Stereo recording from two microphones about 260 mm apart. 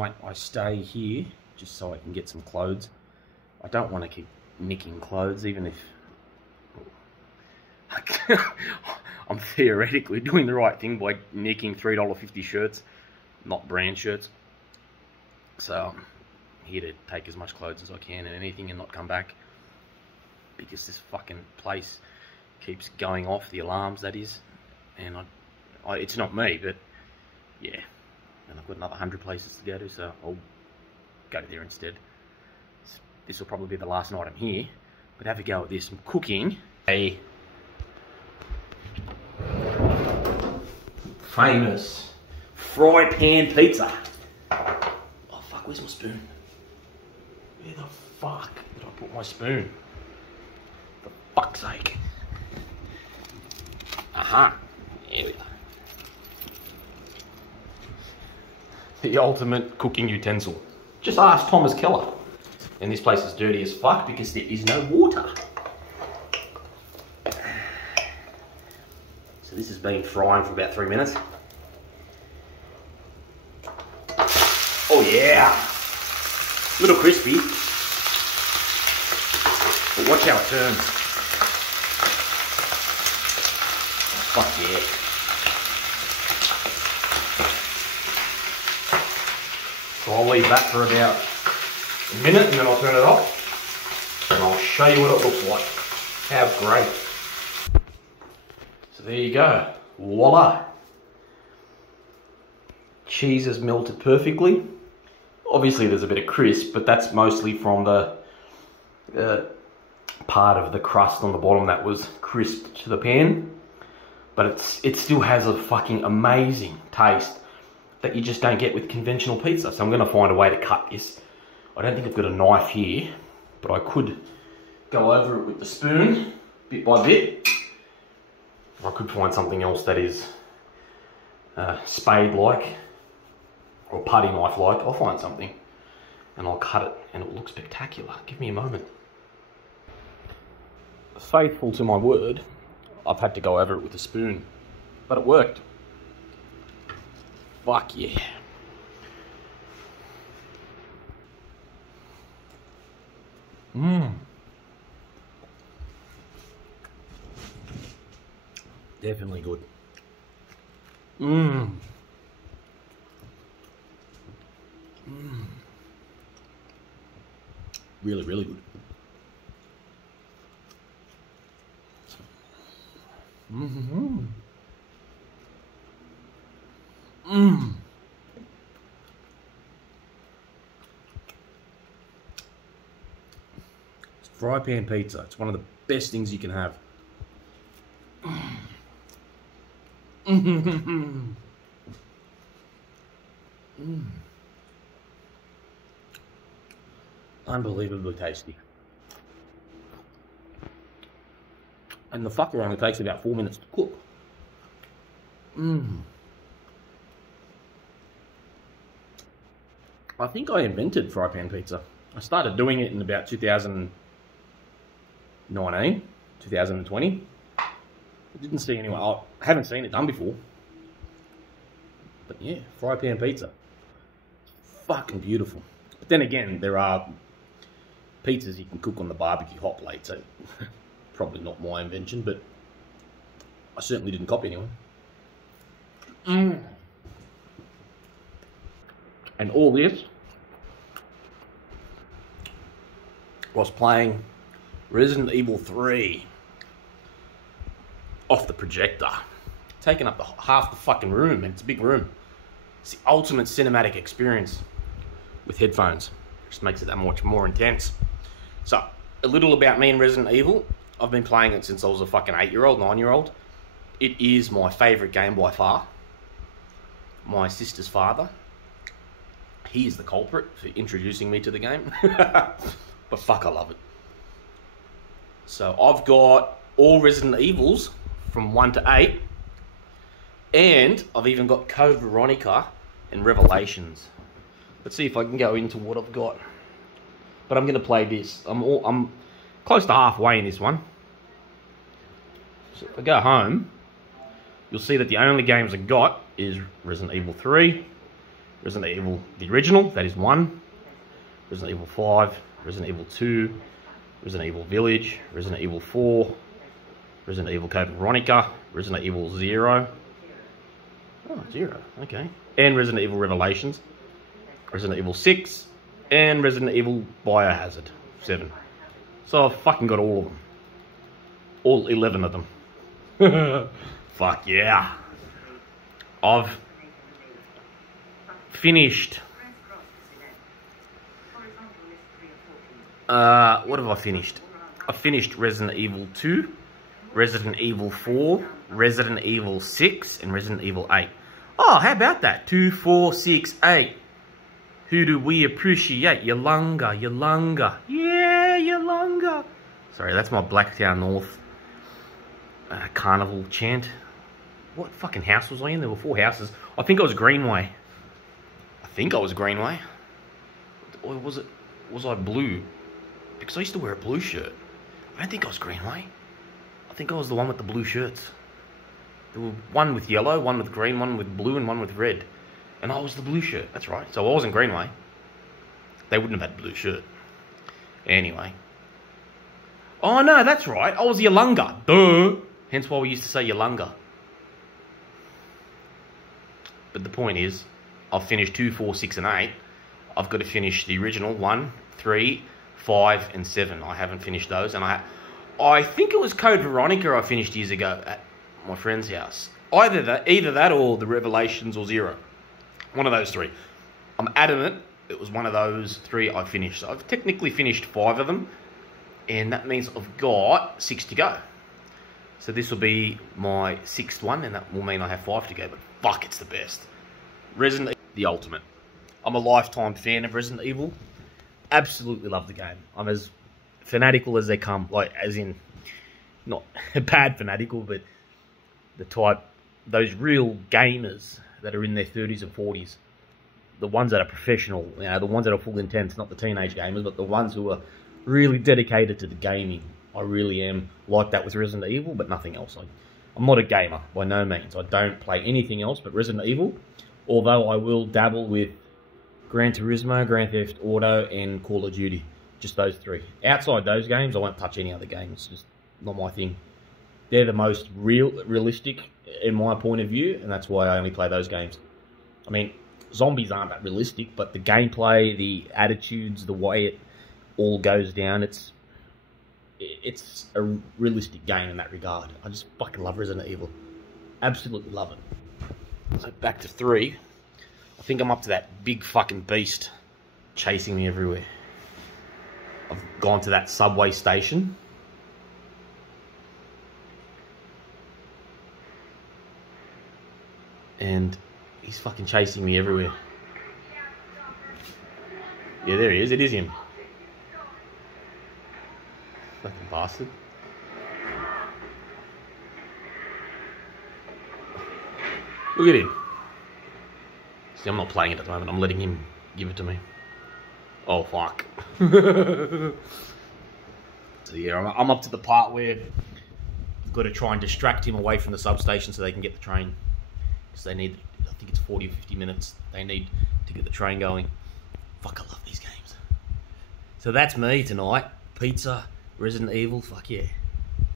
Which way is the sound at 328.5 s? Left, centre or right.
Centre.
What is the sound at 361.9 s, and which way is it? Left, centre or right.
Speech, centre.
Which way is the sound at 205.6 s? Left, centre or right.
Centre.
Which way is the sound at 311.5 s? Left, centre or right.
Centre.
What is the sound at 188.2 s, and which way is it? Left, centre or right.
Throat clearing, centre.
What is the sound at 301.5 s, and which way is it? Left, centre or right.
Speech, centre.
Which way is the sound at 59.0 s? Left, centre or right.
Centre.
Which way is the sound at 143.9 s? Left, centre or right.
Centre.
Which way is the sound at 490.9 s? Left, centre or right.
Centre.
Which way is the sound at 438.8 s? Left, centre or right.
Centre.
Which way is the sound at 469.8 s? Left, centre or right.
Centre.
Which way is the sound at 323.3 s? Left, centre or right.
Centre.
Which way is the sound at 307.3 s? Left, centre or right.
Centre.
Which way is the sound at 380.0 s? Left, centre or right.
Centre.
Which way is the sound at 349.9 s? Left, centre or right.
Centre.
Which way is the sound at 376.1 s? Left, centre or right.
Centre.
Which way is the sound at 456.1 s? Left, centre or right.
Centre.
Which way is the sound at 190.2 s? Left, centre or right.
Centre.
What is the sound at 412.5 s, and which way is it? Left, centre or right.
Speech, centre.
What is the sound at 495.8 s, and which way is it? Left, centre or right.
Speech, centre.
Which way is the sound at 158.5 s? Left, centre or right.
Centre.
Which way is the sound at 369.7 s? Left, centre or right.
Centre.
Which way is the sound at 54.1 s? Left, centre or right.
Centre.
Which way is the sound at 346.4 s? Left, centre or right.
Centre.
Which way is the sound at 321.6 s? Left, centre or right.
Centre.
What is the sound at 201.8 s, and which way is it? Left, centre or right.
Speech, centre.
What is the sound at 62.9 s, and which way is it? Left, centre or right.
Speech, centre.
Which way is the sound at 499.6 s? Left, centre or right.
Centre.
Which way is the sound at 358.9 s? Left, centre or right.
Centre.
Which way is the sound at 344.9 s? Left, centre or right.
Centre.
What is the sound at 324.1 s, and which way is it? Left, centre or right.
Speech, centre.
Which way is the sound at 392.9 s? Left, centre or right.
Centre.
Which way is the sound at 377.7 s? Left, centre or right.
Centre.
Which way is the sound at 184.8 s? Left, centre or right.
Centre.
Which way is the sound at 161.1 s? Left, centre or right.
Centre.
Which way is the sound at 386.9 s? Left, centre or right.
Centre.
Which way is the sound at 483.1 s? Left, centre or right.
Centre.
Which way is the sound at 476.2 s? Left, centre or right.
Centre.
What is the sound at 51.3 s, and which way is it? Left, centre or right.
Speech, centre.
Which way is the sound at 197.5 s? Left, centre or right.
Centre.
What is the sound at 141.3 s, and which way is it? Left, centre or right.
Speech, centre.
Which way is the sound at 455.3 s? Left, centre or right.
Right.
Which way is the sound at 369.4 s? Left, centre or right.
Centre.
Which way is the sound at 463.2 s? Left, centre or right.
Centre.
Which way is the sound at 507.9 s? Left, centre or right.
Centre.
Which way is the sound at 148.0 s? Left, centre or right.
Centre.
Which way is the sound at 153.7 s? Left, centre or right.
Centre.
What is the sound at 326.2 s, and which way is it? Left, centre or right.
Speech, centre.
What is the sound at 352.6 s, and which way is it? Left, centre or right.
Speech, centre.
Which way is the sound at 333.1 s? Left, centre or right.
Centre.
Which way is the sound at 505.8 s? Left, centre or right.
Centre.